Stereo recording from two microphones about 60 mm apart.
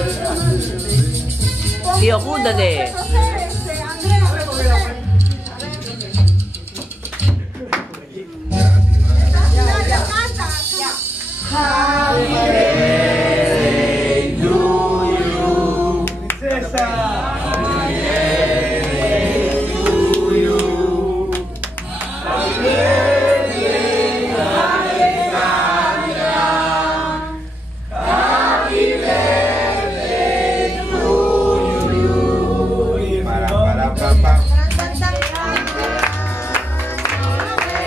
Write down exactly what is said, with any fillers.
Tío, júntate. Happy birthday to you, princesa. Happy birthday to you. Happy birthday, Alexandra. Happy birthday to you. Para, para, para, para.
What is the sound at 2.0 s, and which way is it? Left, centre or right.
A woman's voice, centre.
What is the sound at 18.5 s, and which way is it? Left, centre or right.
Music, right.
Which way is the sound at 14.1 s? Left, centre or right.
Right.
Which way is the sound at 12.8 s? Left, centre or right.
Centre.